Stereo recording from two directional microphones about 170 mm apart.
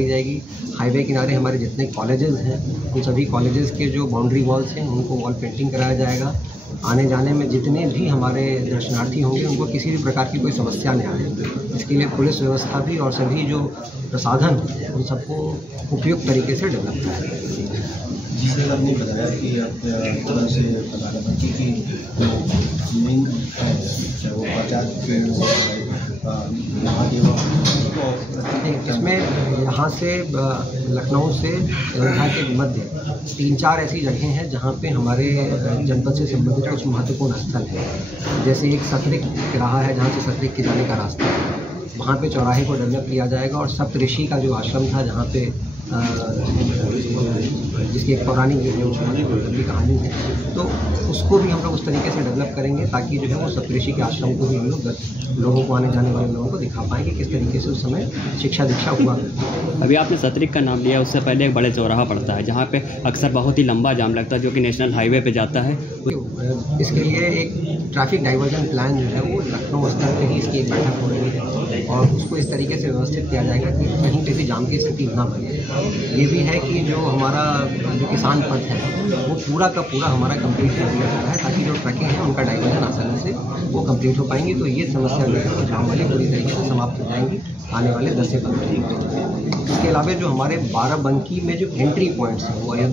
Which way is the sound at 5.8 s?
10° right (ahead or behind).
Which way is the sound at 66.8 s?
10° right (ahead or behind).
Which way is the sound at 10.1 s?
10° right (ahead or behind).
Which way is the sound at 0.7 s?
10° right (ahead or behind).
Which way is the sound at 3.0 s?
10° right (ahead or behind).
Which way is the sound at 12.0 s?
10° right (ahead or behind).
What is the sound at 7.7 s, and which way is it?
Speech, 10° right (ahead or behind).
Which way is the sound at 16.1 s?
10° right (ahead or behind).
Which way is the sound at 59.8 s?
45° left (ahead or behind).